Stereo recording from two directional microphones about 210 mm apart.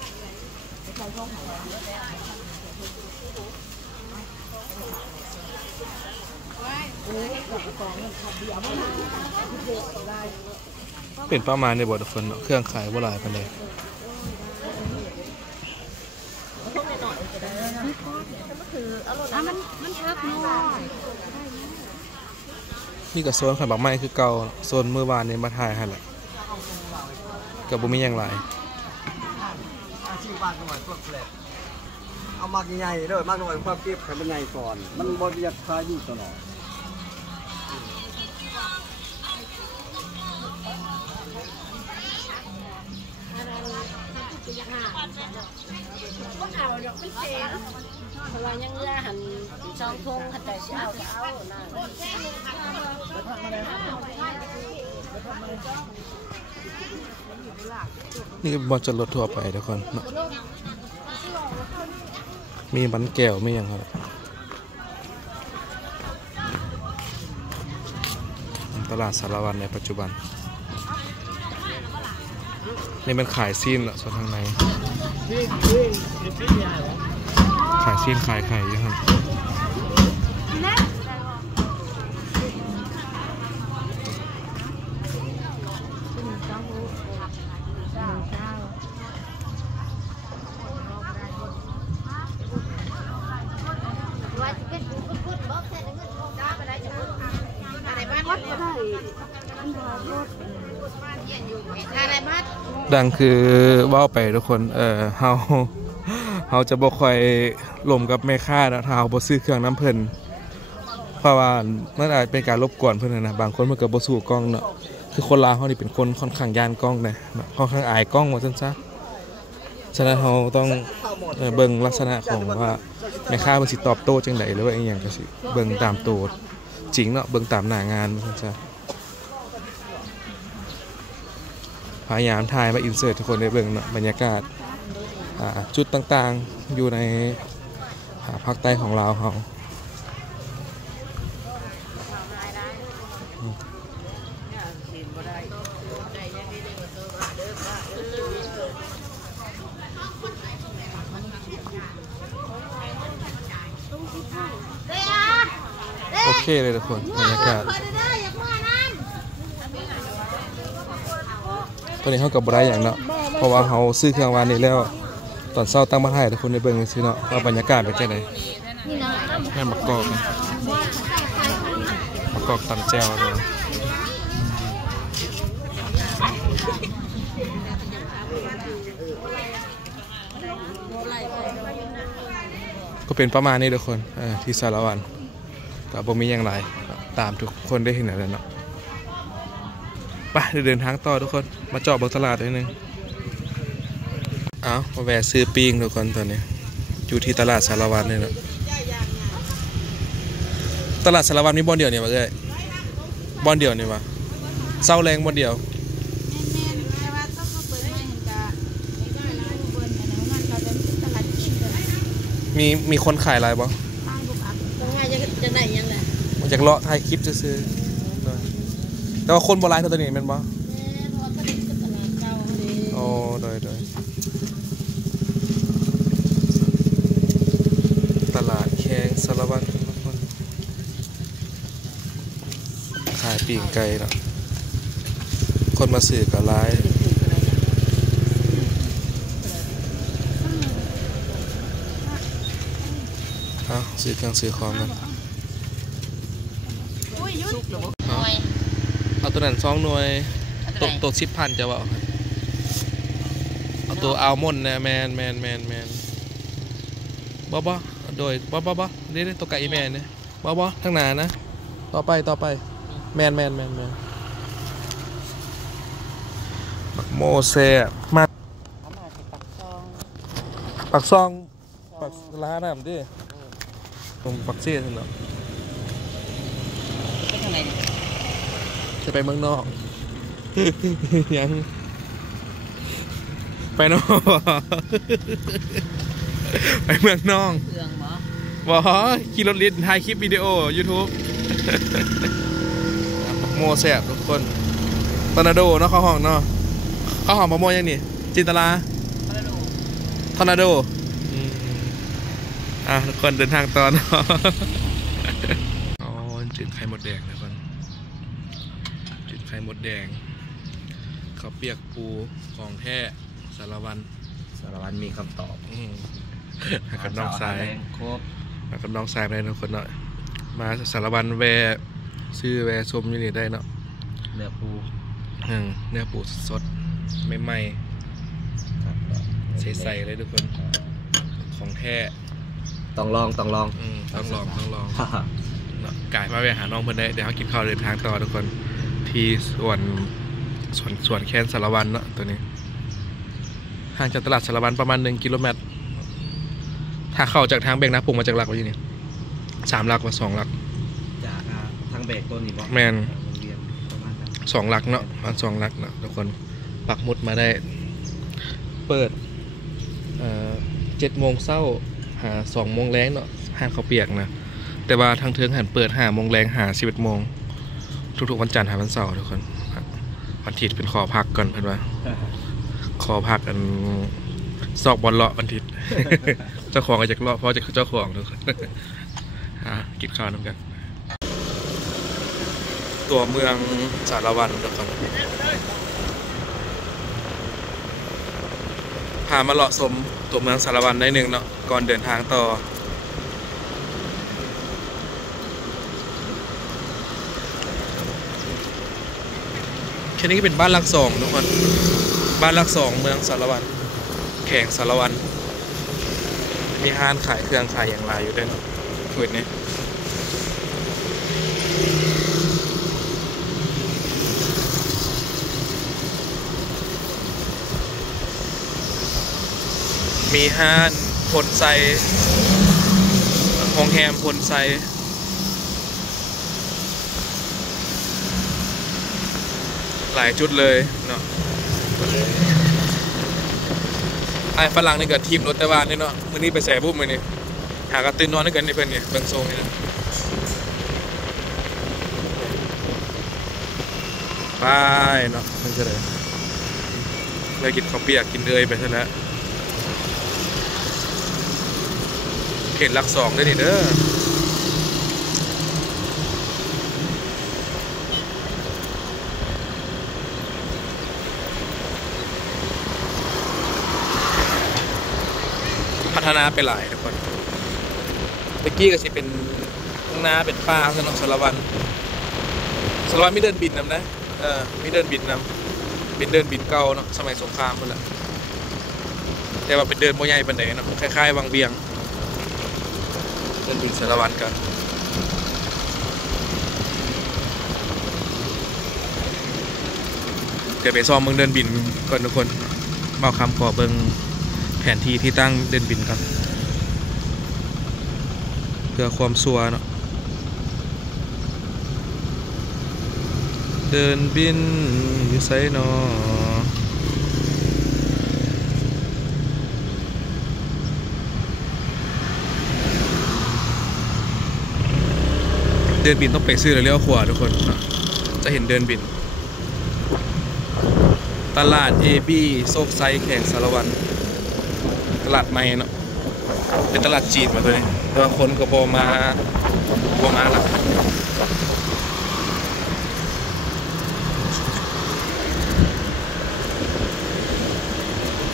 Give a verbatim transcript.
เป็นประมาณในบทคนเครื่องขายว่าหลายกันเลยนี่กับโซนขนมไม้คือเก่าโซนเมื่อวานนี้มาถ่ายให้แหละกับบุ้มีอย่างไรเอามากใหญ่ๆด้วยมากหน่อยความเก็บให้มันใหญ่ก่อนมันบริยัติค่าอยู่ตลอดเอาดอกเป็นเสียงเพราะว่ายังเลือหันช่องทงขัดใจเช้าเช้าน่ะนี่บอลจะรถทั่วไปทุกคนเนาะมีบันแก้วไม่ยังครับตลาดสารวันในปัจจุบันนี่มันขายซีนเหรอส่วนทางในขายซีนขายไข่ยังไงดังคือว่าไปทุกคนเออเฮาเฮาจะบ่ค่อยลมกับแม่ค้านะถ้าเฮาบ่ซื้อเครื่องน้ำเพิ่นเพราะว่ามันอาจเป็นการรบกวนเพิ่นนะบางคนมันก็บ่สู้กล้องเนาะคือคนลาวเฮานี่เป็นคนค่อนข้างย่านกล้องนะค่อนข้างอายกล้องว่าซั่นซะฉะนั้นเฮาต้องเบิ่งลักษณะของว่าแม่ค้าเพิ่นสิตอบโต้จังได๋หรือว่าอีหยังก็สิเบิ่งตามโตจริงเนาะเบิ่งตามหน้างานว่าซั่นซะพยายามถ่ายมาอินเสิร์ตทุกคนได้เบิ่งเนาะบรรยากาศจุดต่างๆอยู่ในภาคใต้ของเราเขาโอเคเลยทุกคนบรรยากาศตอนนี้เขากับบรายอย่างเนาะเพราะว่าเขาซื้อเครื่องวานนี้แล้วตอนเช้าตั้งมาให้ทุกคนในเบิ้งซื้อเนาะว่าบรรยากาศเป็นยังไงแม่มะกอกมะกอกตำแจ่วเลยก็เป็นประมาณนี้ทุกคนที่สารวันกับบ่มีอย่างไรตามทุกคนได้เห็นแล้วเนาะไปเดินทางต่อทุกคนมาเจาะบางตลาดนิดนึงเอามาแวะซื้อปิ้งทุกคนตอนนี้อยู่ที่ตลาดสารวัตรนี่นะตลาดสารวัตรมีบ่อนเดียวนี่วะเอ้ยบ่อนเดียวนี่วะเศร้าแรงบ่อนเดียวมีมีคนขายอะไรบ่มันจากเลาะถ่ายคลิปจะซื้อแต่ว่าคนโบราณตัวนี้เป็นบ่โอ้โดยโดยตลาดแข้งสารวัตรขายปีกไก่เนาะคนมาซื้อกับร้ายเอาซื้อเครื่องซื้อของกันเอาตัวนั้นสองหน่วยตกตกสิบพันจะว่าเอาตัวอัลมอนด์นะแมนแมนแมนแมนบ๊อบบ๊อบโดยบ๊อบบ๊อบบ๊อบนี่ตัวไก่แมนเนี่ยบ๊อบบ๊อบทั้งหนานะต่อไปต่อไปแมนแมนแมนแมนโมเสสมาปักซองปักร้านน้ำดิ ผมปักเสียสนอไปทางไหนจะไปเมืองนอกยังไปนอกไปเมืองนอกบ่ขี่รถลิ้นถ่ายคลิปวิดีโอ YouTube โมแสบทุกคนตอร์นาโดเนาะเข้าห้องเนาะเข้าห้องมะม่วงยังนี่จินตลาทอร์นาโดอ่ะทุกคนเดินทางตอนอ๋อจืดไข่มดแดงทุกคนจืดไข่มดแดงข้าวเปียกปูของแท้สารวันสารวันมีคำตอบกับน้องสายกับน้องสายได้ทุกคนเนาะมาสารวันแวซื้อแวชมอยู่นี่ได้เนาะเนื้อปูเนื้อปูสดไม่ไหม้ใส่ๆเลยทุกคนของแท้ต้องลองต้องลองต้องลองต้องลองกายมาไปหาน้องเพื่อนได้เดี๋ยวเขากินข้าวเดินทางต่อทุกคนที่ส่วนส่วนส่วนแคนสารวันเนาะตัวนี้ห่างจากตลาดสารวันประมาณหนึ่งกิโลเมตรถ้าเข้าจากทางเบกนะปุ่งมาจากหลักว่าอยู่นี่สามหลักว่าสองหลักจากทางเบกตัวนี้แมนสองหลักเนาะประมาณสองหลักเนาะทุกคนปักหมุดมาได้เปิดเจ็ดโมงเช้าหาสองโมงแรงเนาะห้างเขาเปียกนะแต่ว่าทางเทิงหันเปิดหาโมงแรงหาสิบเอ็ดโมงทุกๆวันจันทร์หาวันเสาร์ทุกคนวันอาทิตย์เป็นขอพักก่อนเพื่อนว่าขอพักกันซอกบอลเลาะวันอาทิตย์เจ้าของก็จะเลาะเพราะจะเจ้าของทุกคนกินข้าวน้ำกันตัวเมืองสารวันทุกคนพามาเลาะชมตัวเมืองสารวันได้หนึ่งเนาะก่อนเดินทางต่อแค่นี้ก็เป็นบ้านหลักสองทุกคนบ้านหลักสองเมืองสารวันแข่งสารวันมีห้างขายเครื่องขายอย่างไรอยู่ด้วยเนาะถุดนี้มีห้านพลไซโรงแรมพลไซหลายจุดเลยเนาะไอ้ฝรั่งนี่เกิดทีมรถแต่บ้านนี่เนาะมื้อนี้ไปแสบุ้มมื้อนี้หากระตื่นนอนด้วยกันในเพื่อนเนี่ยเบิ่งโซงนี่นะไปเนาะมันจะเลยเลยกินข้าวเปียกกินเลยไปซะแล้วเขตหลักสองได้ดิเด้อพัฒนาไปหลายทุกคนเมื่อกี้ก็สิเป็นข้างหน้าเป็นป่าสนองสารวันสารวันไม่เดินบินนำนะเออไม่เดินบินนำเป็นเดินบินเก่าเนาะสมัยสงครามคนละแต่ว่าเป็นเดินโมใหญ่ปันไหนเนาะคล้ายๆวังเวียงเดินบินสารวันกันเดี๋ยวไปซ้อมเมืองเดินบินก่อนทุกคนเบาคำขอเบิ่งแผนที่ที่ตั้งเดินบินกันเพื่อความชัวร์เนาะเดินบินอยู่ไซนอเดินบินต้องไปซื้อเลี้ยวขวาทุกคนจะเห็นเดินบินตลาด เอ บี โซกไซแข่งสารวันตลาดใหม่เนาะเป็นตลาดจีนมาตัวนี้แต่ว่าคนก็บอมาบอมาหลัก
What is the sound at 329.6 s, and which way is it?
Speech, 5° right (ahead or behind).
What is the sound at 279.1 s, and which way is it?
Speech, 20° right (ahead or behind).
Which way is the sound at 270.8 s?
15° left (ahead or behind).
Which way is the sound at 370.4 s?
10° left (ahead or behind).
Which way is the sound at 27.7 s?
15° left (ahead or behind).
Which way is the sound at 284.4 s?
5° right (ahead or behind).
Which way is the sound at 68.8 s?
10° left (ahead or behind).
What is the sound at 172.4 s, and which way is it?
Speech, 5° left (ahead or behind).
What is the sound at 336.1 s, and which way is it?
Speech, 5° right (ahead or behind).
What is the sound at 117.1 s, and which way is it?
Speech, 20° left (ahead or behind).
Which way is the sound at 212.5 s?
5° left (ahead or behind).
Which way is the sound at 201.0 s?
10° left (ahead or behind).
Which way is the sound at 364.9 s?
5° left (ahead or behind).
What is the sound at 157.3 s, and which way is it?
A child's voice, centre (ahead or behind).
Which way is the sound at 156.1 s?
5° left (ahead or behind).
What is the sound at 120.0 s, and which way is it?
Speech, 25° left (ahead or behind).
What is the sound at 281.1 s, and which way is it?
Speech, 35° right (ahead or behind).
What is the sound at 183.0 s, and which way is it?
Speech, 15° left (ahead or behind).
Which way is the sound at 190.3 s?
15° left (ahead or behind).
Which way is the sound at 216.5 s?
15° left (ahead or behind).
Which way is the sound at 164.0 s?
20° left (ahead or behind).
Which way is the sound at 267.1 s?
Centre (ahead or behind).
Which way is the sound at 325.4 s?
5° right (ahead or behind).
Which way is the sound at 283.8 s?
20° right (ahead or behind).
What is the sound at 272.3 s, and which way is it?
Speech, 20° left (ahead or behind).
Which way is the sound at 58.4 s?
15° left (ahead or behind).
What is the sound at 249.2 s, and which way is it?
Speech, centre (ahead or behind).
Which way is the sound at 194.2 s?
Centre (ahead or behind).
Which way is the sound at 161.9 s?
20° left (ahead or behind).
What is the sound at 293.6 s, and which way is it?
Speech, 5° right (ahead or behind).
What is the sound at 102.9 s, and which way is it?
Speech, centre (ahead or behind).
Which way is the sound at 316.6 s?
Centre (ahead or behind).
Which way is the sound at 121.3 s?
25° left (ahead or behind).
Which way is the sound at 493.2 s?
10° right (ahead or behind).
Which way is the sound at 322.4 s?
20° left (ahead or behind).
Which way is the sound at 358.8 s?
15° right (ahead or behind).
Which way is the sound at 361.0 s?
20° right (ahead or behind).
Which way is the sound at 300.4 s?
Centre (ahead or behind).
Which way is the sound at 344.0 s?
25° left (ahead or behind).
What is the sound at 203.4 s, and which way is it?
Speech, 5° left (ahead or behind).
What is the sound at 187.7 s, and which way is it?
Speech, 15° left (ahead or behind).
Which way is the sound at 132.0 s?
10° left (ahead or behind).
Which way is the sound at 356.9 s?
10° right (ahead or behind).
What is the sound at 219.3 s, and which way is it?
Speech, 10° left (ahead or behind).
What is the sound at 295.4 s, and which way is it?
Speech, 5° right (ahead or behind).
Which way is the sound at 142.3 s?
50° left (ahead or behind).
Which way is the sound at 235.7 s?
5° left (ahead or behind).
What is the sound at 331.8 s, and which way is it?
Speech, 5° right (ahead or behind).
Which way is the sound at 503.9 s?
5° right (ahead or behind).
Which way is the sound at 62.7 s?
15° left (ahead or behind).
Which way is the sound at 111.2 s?
15° left (ahead or behind).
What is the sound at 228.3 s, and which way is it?
Vehicle, 10° right (ahead or behind).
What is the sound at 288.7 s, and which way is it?
Speech, 5° left (ahead or behind).